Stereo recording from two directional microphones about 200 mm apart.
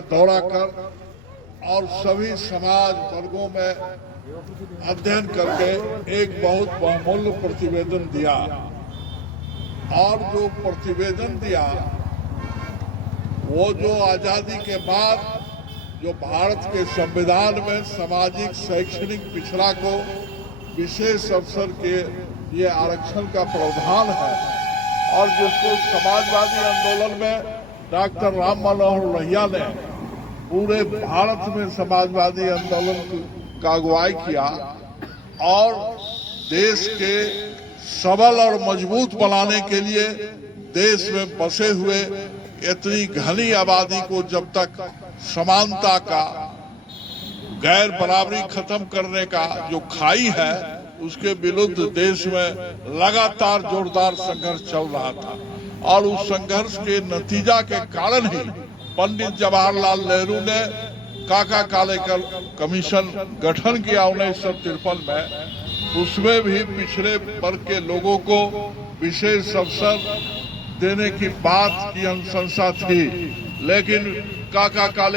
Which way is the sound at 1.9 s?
45° right (ahead or behind).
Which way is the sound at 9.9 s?
50° right (ahead or behind).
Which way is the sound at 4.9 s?
50° right (ahead or behind).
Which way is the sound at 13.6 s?
55° right (ahead or behind).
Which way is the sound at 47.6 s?
25° right (ahead or behind).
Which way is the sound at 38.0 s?
20° right (ahead or behind).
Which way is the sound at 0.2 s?
50° right (ahead or behind).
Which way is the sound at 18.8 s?
35° right (ahead or behind).